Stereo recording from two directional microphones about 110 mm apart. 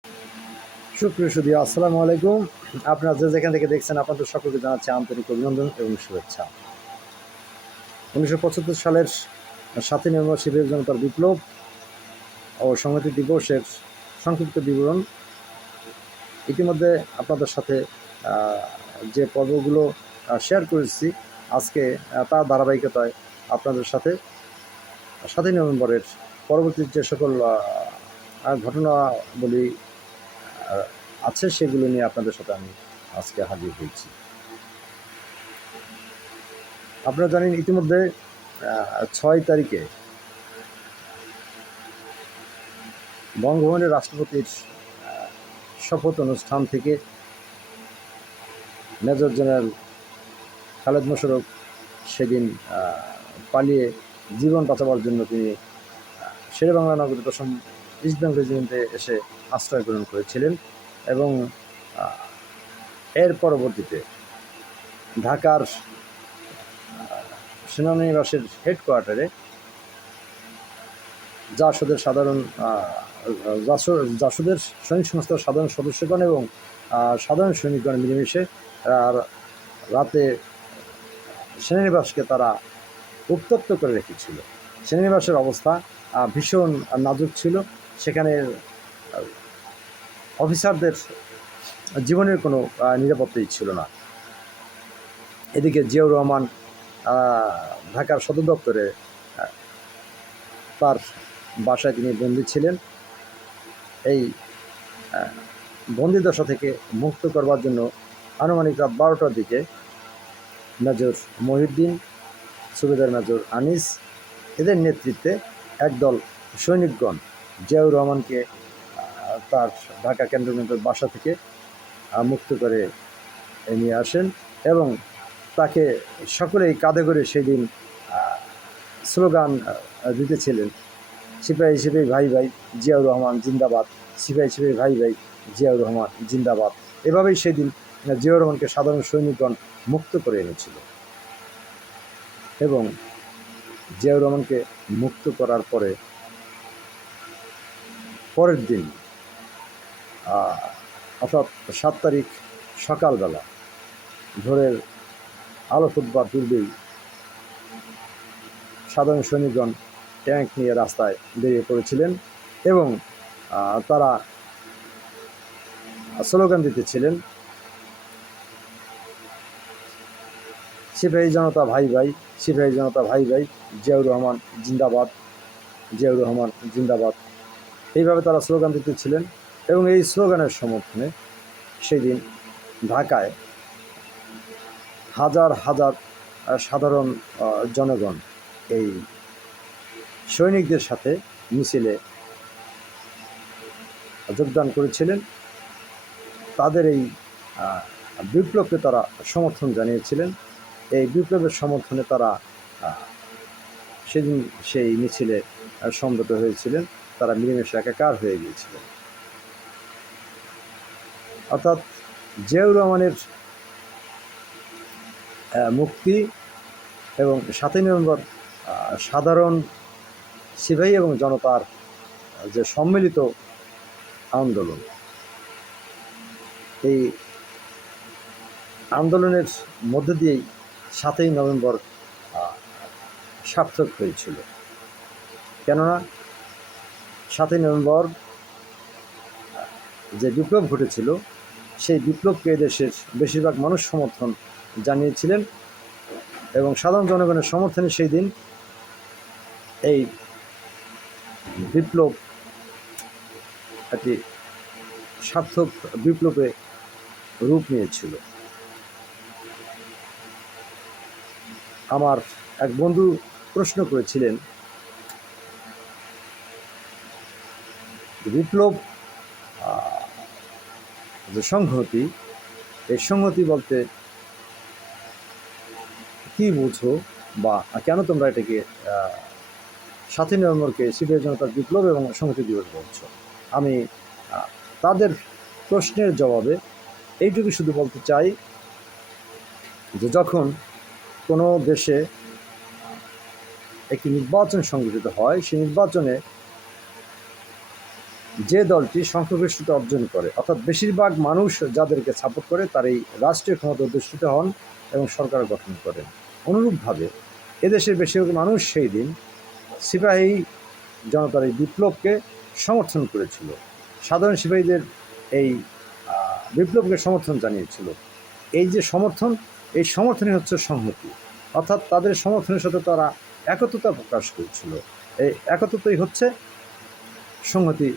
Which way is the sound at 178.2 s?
10° right (ahead or behind).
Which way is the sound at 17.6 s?
5° right (ahead or behind).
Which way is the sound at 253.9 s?
20° left (ahead or behind).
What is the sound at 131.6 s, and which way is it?
Speech, 15° left (ahead or behind).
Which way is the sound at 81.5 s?
15° left (ahead or behind).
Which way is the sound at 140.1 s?
15° left (ahead or behind).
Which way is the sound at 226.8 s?
15° left (ahead or behind).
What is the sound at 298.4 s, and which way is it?
Speech, 20° left (ahead or behind).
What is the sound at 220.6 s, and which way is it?
Speech, 15° left (ahead or behind).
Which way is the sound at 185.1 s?
15° left (ahead or behind).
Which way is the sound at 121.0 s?
5° left (ahead or behind).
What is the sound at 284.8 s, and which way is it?
Speech, 15° left (ahead or behind).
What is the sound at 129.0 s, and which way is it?
Speech, 10° left (ahead or behind).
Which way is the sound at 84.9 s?
15° left (ahead or behind).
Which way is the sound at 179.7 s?
15° left (ahead or behind).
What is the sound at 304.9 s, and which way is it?
Speech, 10° left (ahead or behind).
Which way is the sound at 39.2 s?
10° left (ahead or behind).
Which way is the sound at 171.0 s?
20° left (ahead or behind).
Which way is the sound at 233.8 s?
10° left (ahead or behind).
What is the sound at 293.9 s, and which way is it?
Speech, 20° left (ahead or behind).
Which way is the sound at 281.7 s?
10° left (ahead or behind).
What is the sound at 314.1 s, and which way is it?
Speech, 15° left (ahead or behind).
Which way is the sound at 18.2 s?
10° left (ahead or behind).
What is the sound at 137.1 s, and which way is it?
Speech, 20° left (ahead or behind).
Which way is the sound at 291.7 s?
15° left (ahead or behind).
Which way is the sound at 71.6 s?
15° left (ahead or behind).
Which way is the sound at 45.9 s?
10° left (ahead or behind).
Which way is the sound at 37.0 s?
10° left (ahead or behind).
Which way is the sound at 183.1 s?
15° left (ahead or behind).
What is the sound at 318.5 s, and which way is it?
Speech, 15° left (ahead or behind).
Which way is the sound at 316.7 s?
15° left (ahead or behind).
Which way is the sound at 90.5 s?
10° left (ahead or behind).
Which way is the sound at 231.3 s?
Centre (ahead or behind).